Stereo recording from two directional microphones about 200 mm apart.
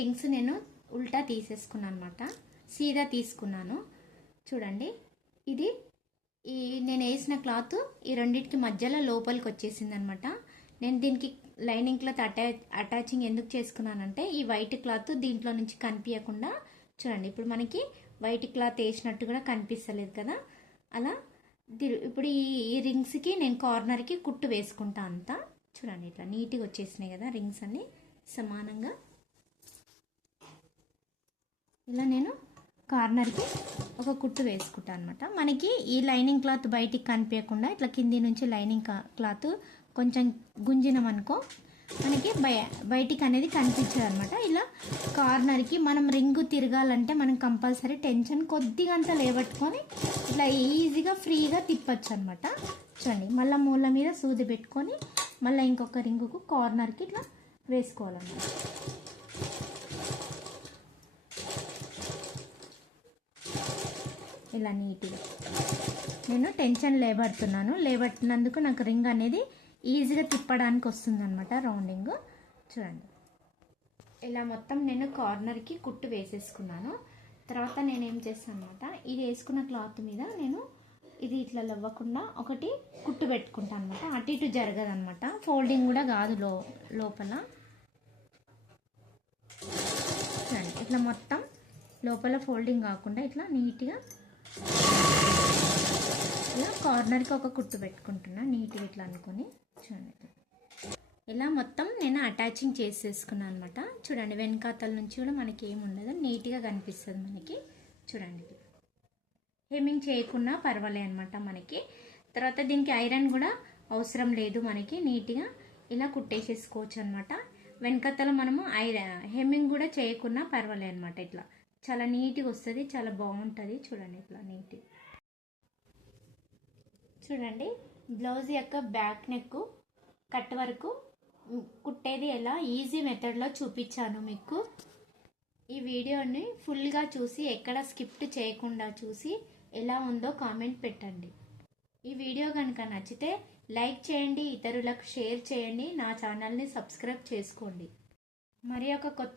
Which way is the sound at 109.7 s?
45° left (ahead or behind).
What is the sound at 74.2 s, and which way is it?
A woman's voice, 45° left (ahead or behind).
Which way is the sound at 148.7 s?
45° left (ahead or behind).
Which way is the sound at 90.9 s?
50° left (ahead or behind).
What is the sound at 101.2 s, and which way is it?
A woman's voice, 55° left (ahead or behind).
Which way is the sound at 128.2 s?
35° left (ahead or behind).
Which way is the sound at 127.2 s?
40° left (ahead or behind).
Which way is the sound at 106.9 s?
50° left (ahead or behind).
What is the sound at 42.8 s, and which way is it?
A woman's voice, 50° left (ahead or behind).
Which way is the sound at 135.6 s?
40° left (ahead or behind).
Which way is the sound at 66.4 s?
50° left (ahead or behind).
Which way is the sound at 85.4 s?
45° left (ahead or behind).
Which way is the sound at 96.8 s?
50° left (ahead or behind).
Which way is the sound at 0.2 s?
40° left (ahead or behind).